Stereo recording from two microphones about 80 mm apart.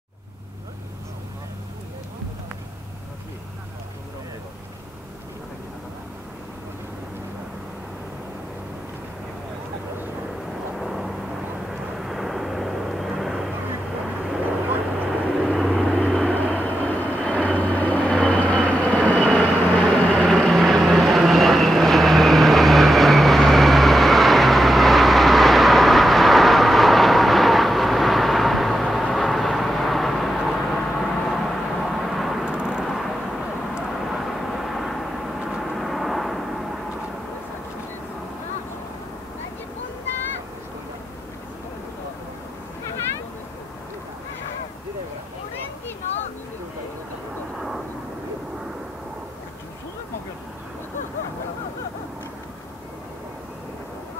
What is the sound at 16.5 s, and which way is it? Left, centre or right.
Vehicle, centre.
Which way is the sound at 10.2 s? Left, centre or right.
Centre.